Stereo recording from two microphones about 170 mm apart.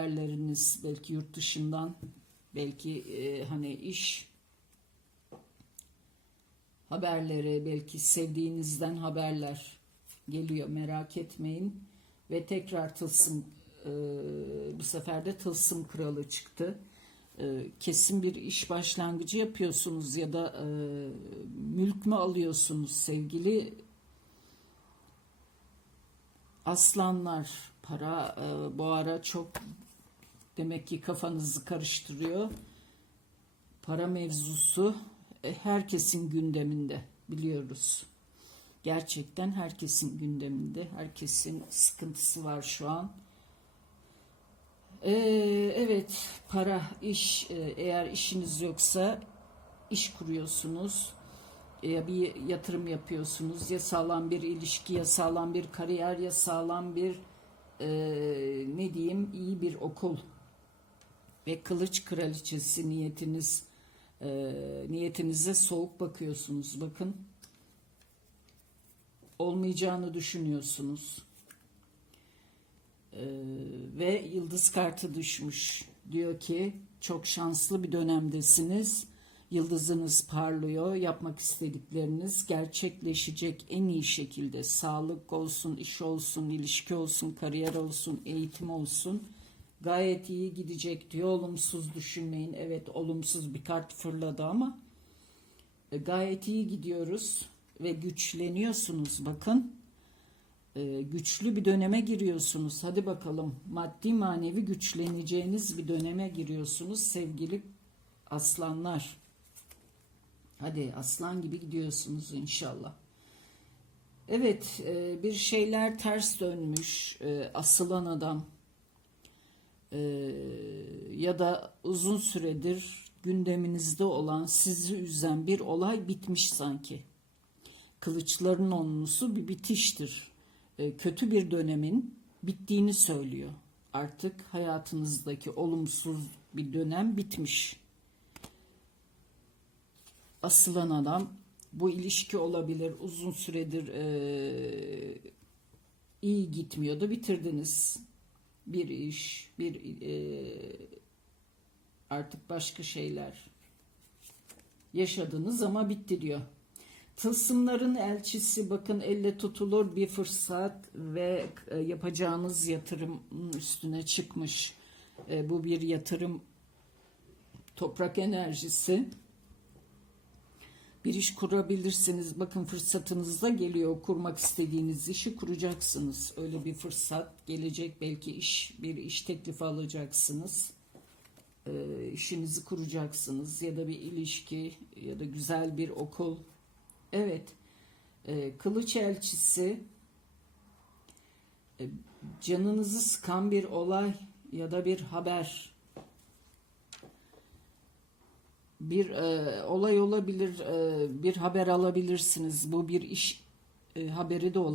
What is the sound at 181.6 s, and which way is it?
Speech, 15° right (ahead or behind).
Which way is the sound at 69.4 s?
30° right (ahead or behind).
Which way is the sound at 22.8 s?
30° right (ahead or behind).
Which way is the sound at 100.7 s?
35° right (ahead or behind).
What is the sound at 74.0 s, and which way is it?
Speech, 35° right (ahead or behind).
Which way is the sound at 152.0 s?
35° right (ahead or behind).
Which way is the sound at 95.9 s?
30° right (ahead or behind).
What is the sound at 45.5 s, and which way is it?
Speech, 35° right (ahead or behind).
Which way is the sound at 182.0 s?
15° right (ahead or behind).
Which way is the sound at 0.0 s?
30° right (ahead or behind).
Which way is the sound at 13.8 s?
20° right (ahead or behind).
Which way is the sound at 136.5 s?
25° right (ahead or behind).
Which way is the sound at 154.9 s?
30° right (ahead or behind).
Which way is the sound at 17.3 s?
40° right (ahead or behind).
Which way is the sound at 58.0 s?
20° right (ahead or behind).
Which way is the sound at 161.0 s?
5° right (ahead or behind).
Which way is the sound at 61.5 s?
40° right (ahead or behind).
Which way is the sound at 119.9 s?
35° right (ahead or behind).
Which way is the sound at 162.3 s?
35° right (ahead or behind).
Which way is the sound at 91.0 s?
30° right (ahead or behind).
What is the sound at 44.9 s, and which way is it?
Speech, 35° right (ahead or behind).